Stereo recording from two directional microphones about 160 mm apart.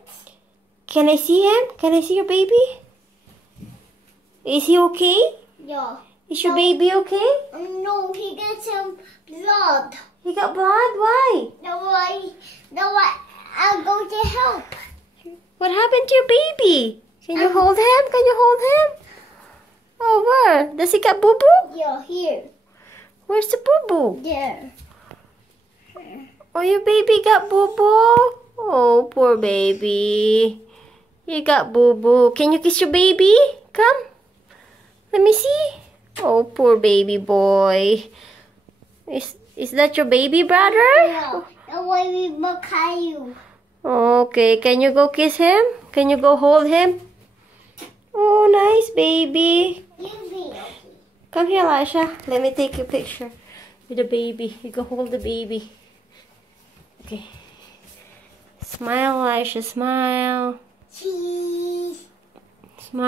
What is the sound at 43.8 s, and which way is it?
Speech, 10° right (ahead or behind).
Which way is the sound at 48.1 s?
10° right (ahead or behind).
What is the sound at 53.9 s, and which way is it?
A woman's voice, 30° left (ahead or behind).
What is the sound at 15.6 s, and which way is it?
A child's voice, 40° left (ahead or behind).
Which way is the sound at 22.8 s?
15° left (ahead or behind).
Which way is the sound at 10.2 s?
5° right (ahead or behind).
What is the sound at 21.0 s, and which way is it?
Speech, 10° left (ahead or behind).